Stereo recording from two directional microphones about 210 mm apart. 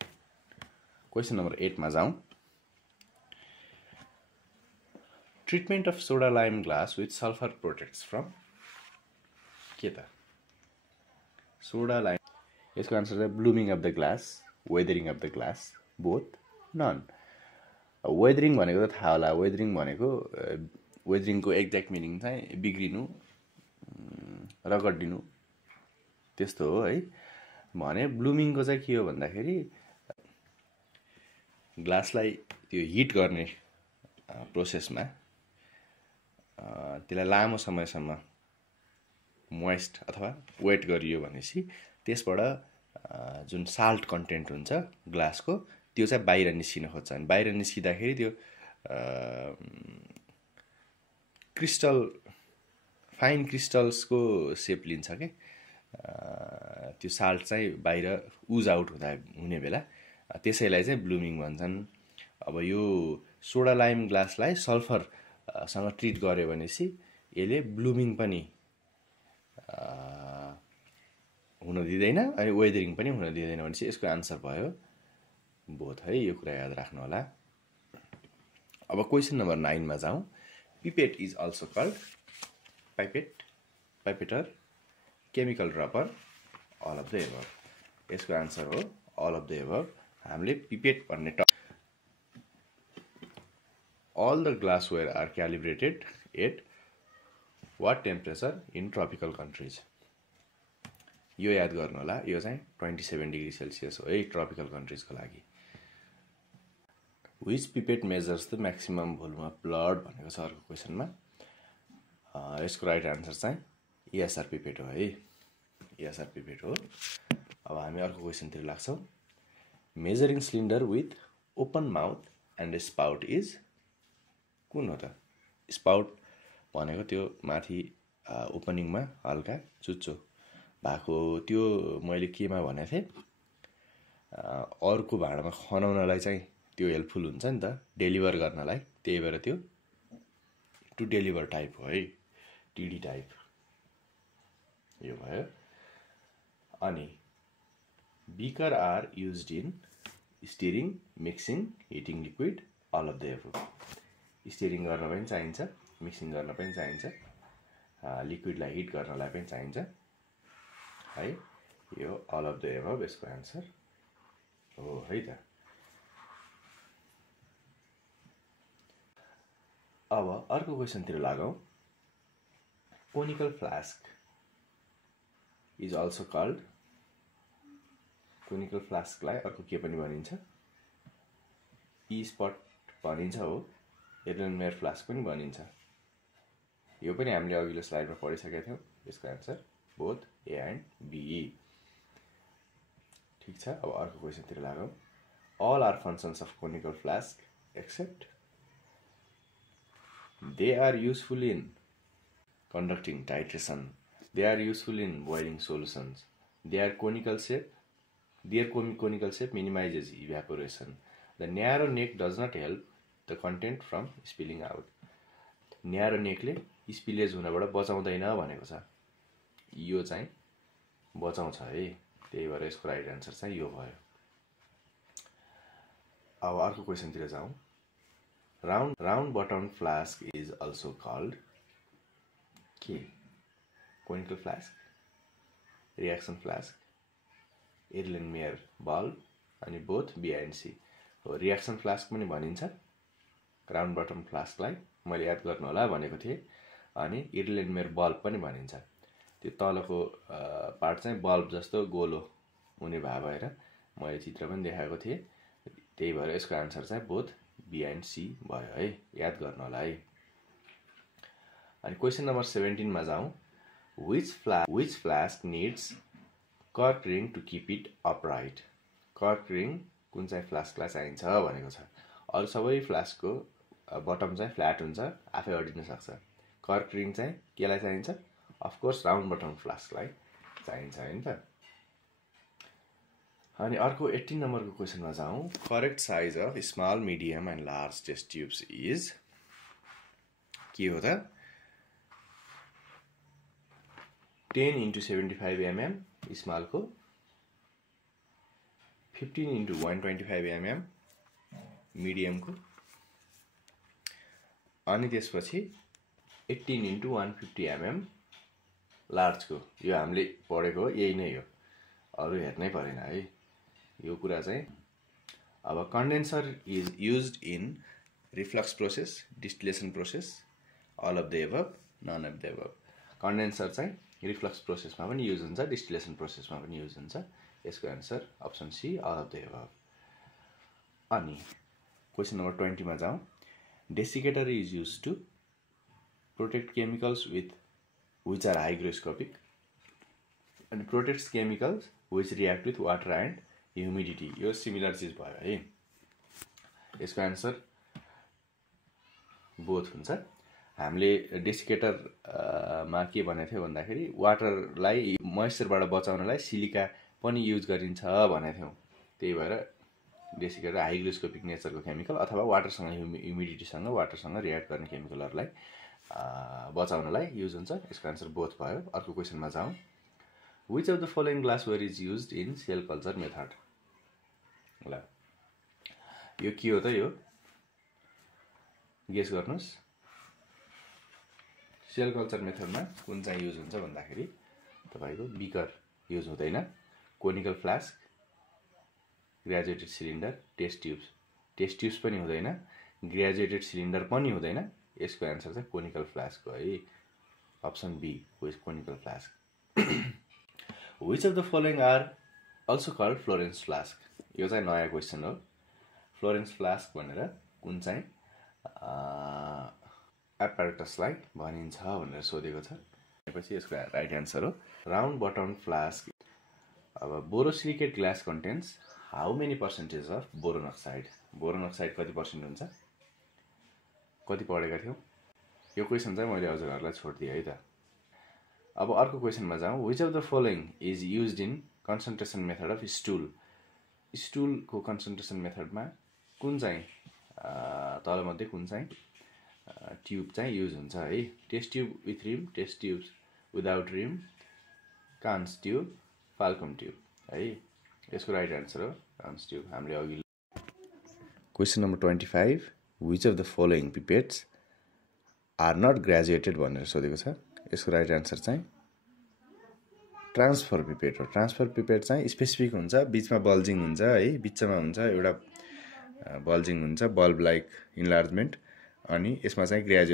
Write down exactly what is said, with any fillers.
Question number eight में जाऊँ। Treatment of soda lime glass with sulphur protects from के त सोडा लाइम, इसको आंसर है blooming of the glass, weathering of the glass, both, none. Weathering भनेको त थाहा होला, वेदरिंग भनेको वेदरिंग को एक्ज्याक्ट मिनिङ चाहिँ बिग्रिनु, रगडिनु त्यस्तो हो है। भने ब्लूमिङ को चाहिँ के हो भन्दाखेरि ग्लासलाई त्यो हिट गर्ने प्रोसेसमा त्यसलाई लामो समयसम्म मोइस्ट अथवा वेट गरियो भनेपछि त्यसबाट जुन साल्ट कन्टेन्ट हुन्छ ग्लासको त्यो चाहिँ बाहिर निस्किन खोज्छ। अनि बाहिर निस्किँदाखेरि त्यो क्रिस्टल फाइन क्रिस्टल्सको सेप लिन्छ के, त्यो साल्ट चाहिँ बाहिर उज आउट हुँदा हुने बेला त्यसैलाई चाहिँ ब्लूमिङ भन्छन्। अब यो सोडा लाइम ग्लासलाई सल्फर सँग ट्रिट गर्यो भनेपछि यसले ब्लूमिङ पनि हुन दिँदैन अनि वेदरिङ पनि हुन दिँदैन भनेपछि यसको आन्सर भयो बोथ है। यो कुरा याद राख्नु होला। अब क्वेशन नंबर नाइन में जाऊँ। Pipette is also called pipette, पाइपेटर, chemical ड्रपर, all of the above. यसको आन्सर हो अल अफ द एबभ। हामीले पिपेट भन्ने term all the glassware are calibrated at what temperature in tropical countries? यो याद गर्नु होला। यो चाहिँ सत्ताइस डिग्री सेल्सियस हो है ट्रपिकल कंट्रीज को लागि। Which pipette measures the maximum volume of blood भनेको छ अर्को क्वेशन मा। यसको राइट आन्सर चाहिँ ईएसआर पिपेट हो है, ईएसआर पिपेट हो। अब हामी अर्को क्वेशन तिर लाग्छौं। Measuring cylinder with open mouth end spout is कुन हो त? स्पाउट भनेको त्यो माथि ओपनिङमा हल्का चुच्चो भएको, त्यो मैले केमा भनेको थिएँ अर्को भाँडामा खनाउनलाई चाहिँ त्यो हेल्पफुल हुन्छ नि त डेलिभर गर्नलाई, त्यही भएर त्यो टु डेलिभर टाइप हो है, टीडी टाइप यो भयो। अनि beaker are used in स्टिरिङ, mixing, heating liquid, all of the above. स्टिरिङ गर्न पनि चाहिन्छ, मिक्सिङ गर्न पनि चाहिन्छ, लिक्विडलाई हिट गर्नलाई पनि चाहिन्छ है। यो अल अफ द एबभ यसको आन्सर हो है त। अब अर्को क्वेशन तिर लागौं। Conical flask is also called, conical फ्लास्कलाई अर्को के पनि भनिन्छ? टी स्पट भनिन्छ हो, एर्लेनमेयर फ्लास्क पनि भनिन्छ। यो पनि हामीले अघिल्लो स्लाइडमा पढिसकेका थियौं। यसको answer both A and B. ठीक छ। अब अर्को क्वेशन तिर लागौं। All are functions of conical flask except they are useful in conducting titration, they are useful in boiling solutions, their conical shape, their conical shape minimizes evaporation, the narrow neck does not help the content from spilling out. न्यारो necklace spillage हुनबाट बचाउँदैन भनेको छ, यो चाहिँ बचाउँछ है, त्यही भएर यसको right answer चाहिँ यो भयो। अब अर्को क्वेशन तिर जाउँ। Round round button flask is also called के? Conical flask, reaction flask, एर्लेनमेयर bulb, अनि बोथ बी एन्ड सी हो। रिएक्सन फ्लास्क पनि भनिन्छ राउन्ड बटम फ्लास्कलाई मैले याद गर्नु होला भनेको थिएँ। अनि इरलेनमेयर बल्ब पनि भनिन्छ। त्यो तलको पार्ट चाहिँ बल्ब जस्तो गोलो हुने भए भएर मैले चित्र पनि देखाएको थिएँ। त्यही भएर यसको आन्सर चाहिँ बोथ बी एन्ड सी भयो है, याद गर्नु होला है। अनि क्वेसन नम्बर सेभेन्टीन मा जाउँ। Which flask which flask needs cork ring to keep it upright? Cork ring कुन चाहिँ फ्लास्कलाई चाहिन्छ भनेको छ। अरु सबै फ्लास्कको बटम चाहिँ फ्ल्याट हुन्छ, आफै अडिन सक्छ। कर्क रिङ चाहिँ केलाई चाहिन्छ? अफ कोर्स राउन्ड बटम फ्लास्कलाई चाहिन्छ हैन त। अनि अर्को एट्टीन नम्बरको क्वेसनमा जाउँ। Correct size of small medium end large test tubes is के हो त? Ten into seventy five MM स्मलको, fifteen into one twenty five MM मिडियमको, अनि त्यसपछि eighteen into one fifty MM लार्जको। यो हामीले पढेको यही नै हो, अरु हेर्नै परेन है यो कुरा चाहिँ। अब condenser is used in reflux process, distillation process, all of the above, none of the above. Condenser चाहिँ रिफ्लक्स प्रोसेसमा पनि युज हुन्छ, डिस्टिलेसन प्रोसेसमा पनि युज हुन्छ। यसको answer option C, all of the above. अनि क्वेसन नम्बर ट्वेन्टी मा जाउँ। Desiccator is use to protect chemicals with which are hygroscopic and protects chemicals which react with water and humidity। Yo similar चीज भयो है। यसको answer both हुन्छ। हामीले desiccator मा के भनेको थियो भन्दाखेरि वाटरलाई मोइस्चरबाट बचाउनलाई सिलिका पनि युज गरिन्छ भनेको थियौं। त्यही भएर डेसिकेटर हाइग्रोस्कोपिक नेचरको केमिकल अथवा वाटरसँग ह्युमिडिटीसँग वाटरसँग रिएक्ट गर्ने केमिकलहरुलाई बचाउनलाई युज हुन्छ। यसको आन्सर बोथ भयो। अर्को क्वेशनमा जाउँ। Which of the following glassware is used in cell culture method? ल यो के हो त? यो गेस गर्नुस्। सेल कल्चर मेथडमा कुन चाहिँ युज हुन्छ भन्दाखेरि तपाईको बिकर युज हुँदैन, conical flask, graduated cylinder, test tubes. Test tubes पनि हुँदैन, ग्रेजुएटेड सिलिन्डर पनि हुँदैन। यसको आन्सर चाहिँ कोनिकल फ्लास्क हो है, option B with conical flask. Which of the following are also called Florence flask? यो चाहिँ नयाँ क्वेशन हो। फ्लोरेन्स फ्लास्क भनेर कुन चाहिँ एपरेटसलाई भनिन्छ भनेर सोधेको छ। त्यसपछि यसको राइट आन्सर हो राउन्ड बटम फ्लास्क। अब borosilicate glass contents how many percentage of boron oxide? Boron oxide कति पर्सेन्ट हुन्छ? कति पढेका थियौ? यो क्वेशन चाहिँ मैले हजुरहरुलाई छोड्दिए है त। अब अर्को क्वेशनमा जाउँ। Which of the following is used in concentration method of stool? Stool को concentration method मा कुन चाहिँ तल मध्ये कुन चाहिँ ट्युब चाहिँ युज हुन्छ है? Test tube with rim, test tubes without rim, Cannes tube, फाल्कम tube है। यसको राइट आन्सर हो कान्स ट्युब। हामीले अघि question number twenty five. Which of the following pipettes are not graduated भनेर सोधेको छ। यसको राइट आन्सर चाहिँ ट्रान्सफर पिपेट हो। ट्रान्सफर पिपेट चाहिँ स्पेसिफिक हुन्छ, बीचमा बल्जिङ हुन्छ है, बीचमा हुन्छ एउटा बल्जिङ हुन्छ, बल्ब लाइक इन्लार्जमेन्ट, अनि यसमा चाहिँ ग्रेजुएट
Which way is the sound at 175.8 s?
30° left (ahead or behind).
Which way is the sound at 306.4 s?
20° left (ahead or behind).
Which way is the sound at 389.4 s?
20° left (ahead or behind).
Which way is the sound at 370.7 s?
20° left (ahead or behind).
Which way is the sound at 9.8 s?
30° left (ahead or behind).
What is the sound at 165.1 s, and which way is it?
Speech, 25° left (ahead or behind).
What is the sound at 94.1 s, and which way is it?
Speech, 25° left (ahead or behind).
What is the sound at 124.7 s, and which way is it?
Speech, 35° left (ahead or behind).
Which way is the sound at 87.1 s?
35° left (ahead or behind).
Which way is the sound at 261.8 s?
20° left (ahead or behind).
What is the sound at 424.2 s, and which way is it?
Speech, 20° left (ahead or behind).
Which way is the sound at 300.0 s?
35° left (ahead or behind).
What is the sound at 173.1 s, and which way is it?
Speech, 25° left (ahead or behind).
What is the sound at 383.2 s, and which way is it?
Speech, 35° left (ahead or behind).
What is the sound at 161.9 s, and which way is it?
Speech, 30° left (ahead or behind).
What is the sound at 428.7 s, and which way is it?
Speech, 20° left (ahead or behind).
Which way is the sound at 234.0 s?
20° left (ahead or behind).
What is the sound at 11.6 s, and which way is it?
Speech, 30° left (ahead or behind).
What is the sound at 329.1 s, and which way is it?
Speech, 20° left (ahead or behind).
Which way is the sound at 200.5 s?
30° left (ahead or behind).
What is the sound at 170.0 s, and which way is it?
Speech, 30° left (ahead or behind).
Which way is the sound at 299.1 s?
20° left (ahead or behind).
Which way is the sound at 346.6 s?
20° left (ahead or behind).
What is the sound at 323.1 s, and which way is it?
Speech, 15° left (ahead or behind).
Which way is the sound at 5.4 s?
25° left (ahead or behind).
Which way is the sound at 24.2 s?
20° left (ahead or behind).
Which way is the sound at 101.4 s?
30° left (ahead or behind).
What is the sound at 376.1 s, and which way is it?
Speech, 20° left (ahead or behind).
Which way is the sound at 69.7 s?
30° left (ahead or behind).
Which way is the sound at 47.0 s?
35° left (ahead or behind).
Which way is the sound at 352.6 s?
20° left (ahead or behind).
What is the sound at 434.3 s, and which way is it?
Speech, 15° left (ahead or behind).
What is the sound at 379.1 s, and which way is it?
Speech, 25° left (ahead or behind).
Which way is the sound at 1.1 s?
20° left (ahead or behind).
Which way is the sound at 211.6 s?
25° left (ahead or behind).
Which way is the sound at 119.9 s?
30° left (ahead or behind).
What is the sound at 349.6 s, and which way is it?
Speech, 15° left (ahead or behind).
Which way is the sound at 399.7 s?
20° left (ahead or behind).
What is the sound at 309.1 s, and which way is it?
Speech, 20° left (ahead or behind).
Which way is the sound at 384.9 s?
20° left (ahead or behind).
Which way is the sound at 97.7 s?
30° left (ahead or behind).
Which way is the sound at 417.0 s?
20° left (ahead or behind).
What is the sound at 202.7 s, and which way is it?
Speech, 30° left (ahead or behind).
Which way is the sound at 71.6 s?
30° left (ahead or behind).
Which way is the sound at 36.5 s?
30° left (ahead or behind).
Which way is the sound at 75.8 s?
30° left (ahead or behind).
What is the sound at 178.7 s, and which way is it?
Speech, 30° left (ahead or behind).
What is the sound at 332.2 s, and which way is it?
Speech, 30° left (ahead or behind).